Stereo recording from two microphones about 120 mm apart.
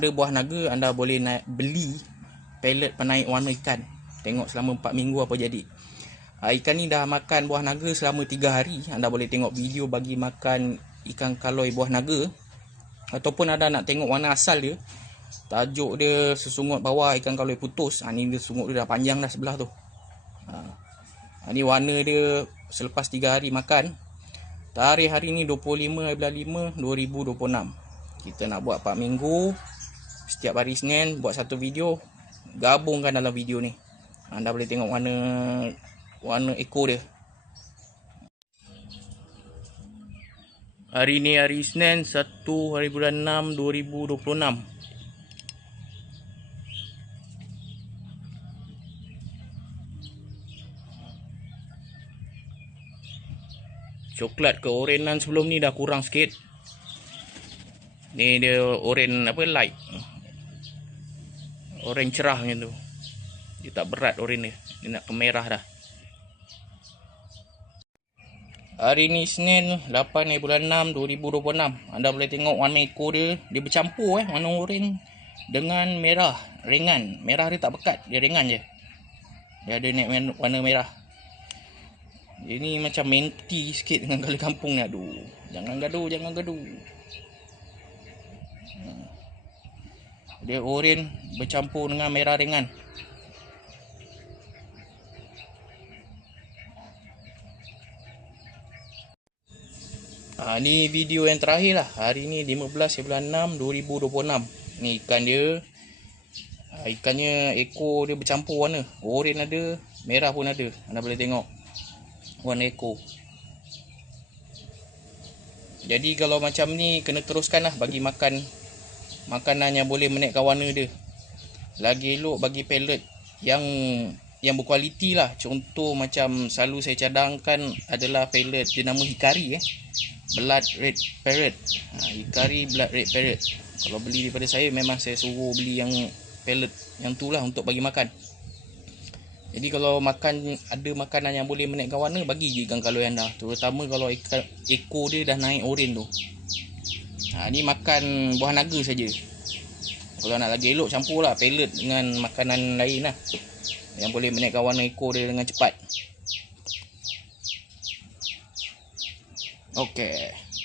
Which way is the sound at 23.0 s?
25° right (ahead or behind).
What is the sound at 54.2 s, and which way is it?
A man's voice, 15° right (ahead or behind).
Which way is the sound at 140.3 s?
40° right (ahead or behind).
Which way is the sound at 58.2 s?
15° right (ahead or behind).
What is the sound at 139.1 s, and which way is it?
Speech, 30° right (ahead or behind).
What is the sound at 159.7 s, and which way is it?
Speech, 35° right (ahead or behind).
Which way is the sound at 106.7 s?
25° right (ahead or behind).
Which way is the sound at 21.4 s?
25° right (ahead or behind).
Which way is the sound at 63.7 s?
15° right (ahead or behind).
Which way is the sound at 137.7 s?
30° right (ahead or behind).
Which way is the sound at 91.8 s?
40° right (ahead or behind).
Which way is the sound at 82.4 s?
40° right (ahead or behind).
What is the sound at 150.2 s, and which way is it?
Speech, 30° right (ahead or behind).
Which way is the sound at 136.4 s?
25° right (ahead or behind).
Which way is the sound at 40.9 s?
20° right (ahead or behind).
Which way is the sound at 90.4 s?
40° right (ahead or behind).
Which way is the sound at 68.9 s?
40° right (ahead or behind).